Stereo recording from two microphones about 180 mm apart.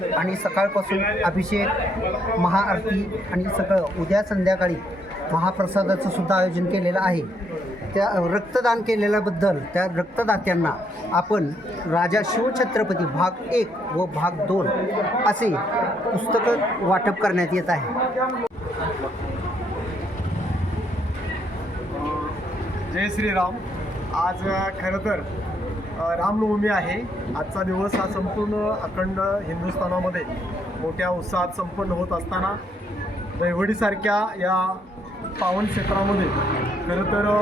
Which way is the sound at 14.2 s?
10° left (ahead or behind).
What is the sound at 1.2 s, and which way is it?
Speech, 5° left (ahead or behind).